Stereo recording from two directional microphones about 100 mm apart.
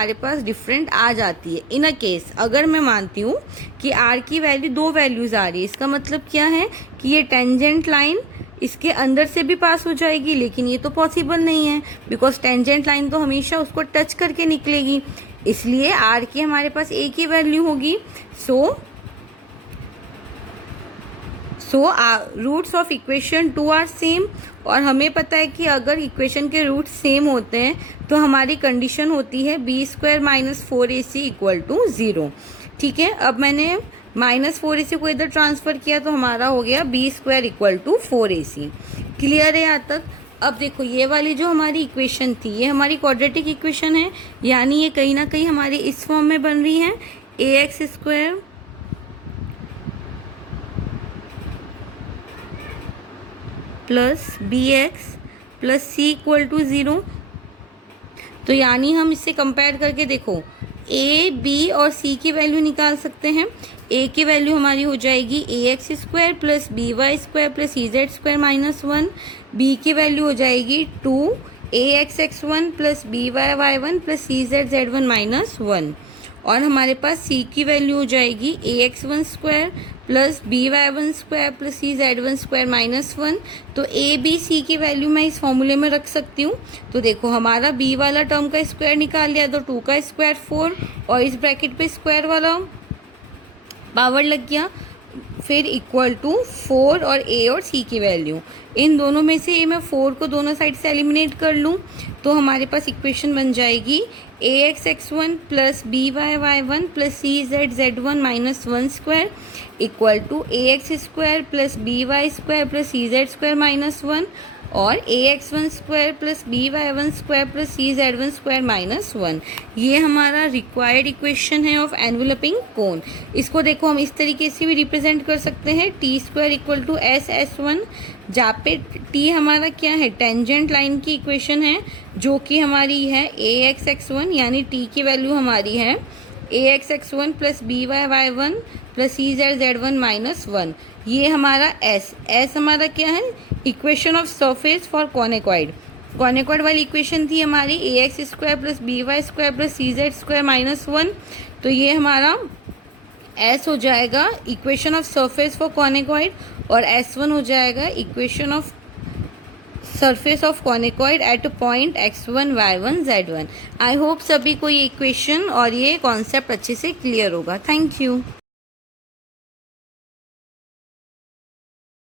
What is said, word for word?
हमारे पास डिफरेंट आ जाती है। इन अ केस अगर मैं मानती हूँ कि आर की वैल्यू दो वैल्यूज़ आ रही है, इसका मतलब क्या है कि ये टेंजेंट लाइन इसके अंदर से भी पास हो जाएगी, लेकिन ये तो पॉसिबल नहीं है बिकॉज टेंजेंट लाइन तो हमेशा उसको टच करके निकलेगी, इसलिए आर की हमारे पास एक ही वैल्यू होगी। सो सो roots of equation two are same, और हमें पता है कि अगर इक्वेशन के रूट सेम होते हैं तो हमारी कंडीशन होती है B square minus four A C equal to zero. ठीक है, अब मैंने माइनस फोर ए सी को इधर ट्रांसफ़र किया तो हमारा हो गया B square equal to four A C. Clear है यहाँ तक? अब देखो ये वाली जो हमारी इक्वेशन थी ये हमारी क्वाड्रेटिक इक्वेशन है, यानी ये कहीं ना कहीं हमारी इस फॉर्म में बन रही है, ए x square plus B x plus C equal to zero. तो यानी हम इससे कंपेयर करके देखो ए बी और सी की वैल्यू निकाल सकते हैं। ए की वैल्यू हमारी हो जाएगी ए x square plus B Y square plus E Z square minus one. B की वैल्यू हो जाएगी to A x x one plus B Y Y one plus E Z Z one minus one. और हमारे पास सी की value हो जाएगी ए x one square plus B Y one square plus सी Z one square minus one. तो A B C की value मैं इस फॉर्मूले में रख सकती हूँ। तो देखो हमारा बी वाला टर्म का स्क्वायर निकाल लिया तो टू का स्क्वायर फोर, और इस ब्रैकेट पे स्क्वायर वाला पावर लग गया, फिर इक्वल टू फोर और ए और सी की वैल्यू। इन दोनों में से ए मैं फोर को दोनों साइड से एलिमिनेट कर लूँ तो हमारे पास इक्वेशन बन जाएगी ए x x one plus B Y Y one plus C Z Z one minus one square equal to A x square plus B Y square plus C Z square minus one, और ए x one square plus B Y one square plus सी Z one square minus one. ये हमारा required equation है of enveloping कोन। इसको देखो हम इस तरीके से भी रिप्रेजेंट कर सकते हैं, T square equal to S S one, जहाँ पे टी हमारा क्या है, टेंजेंट लाइन की इक्वेशन है जो कि हमारी है ए एक्स एक्स वन, यानी टी की वैल्यू हमारी है ए x x one plus B Y Y one plus सी Z Z one minus one. ये हमारा एस एस हमारा क्या है, इक्वेशन ऑफ सरफेस फॉर कॉनेकॉइड। कॉनेकॉइड वाली इक्वेशन थी हमारी ए x square plus B Y square plus सी जेड स्क्वायर माइनस वन। तो ये हमारा एस हो जाएगा इक्वेशन ऑफ सरफेस फॉर कॉनेकॉइड, और एस वन हो जाएगा equation of surface of कॉनेकॉइड eight point x one Y one Z one. I hope सभी को ये इक्वेशन और ये कॉन्सेप्ट अच्छे से क्लियर होगा। Thank you.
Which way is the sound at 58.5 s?
60° right (ahead or behind).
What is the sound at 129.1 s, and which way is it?
A woman's voice, 50° right (ahead or behind).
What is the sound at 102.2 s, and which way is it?
Speech, 50° right (ahead or behind).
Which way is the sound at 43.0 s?
45° right (ahead or behind).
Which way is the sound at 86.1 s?
50° right (ahead or behind).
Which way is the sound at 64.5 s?
60° right (ahead or behind).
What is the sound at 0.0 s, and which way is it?
A woman's voice, 35° right (ahead or behind).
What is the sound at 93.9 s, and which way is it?
Speech, 40° right (ahead or behind).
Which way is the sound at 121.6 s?
60° right (ahead or behind).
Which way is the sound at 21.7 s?
30° right (ahead or behind).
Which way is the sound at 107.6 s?
40° right (ahead or behind).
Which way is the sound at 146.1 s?
30° right (ahead or behind).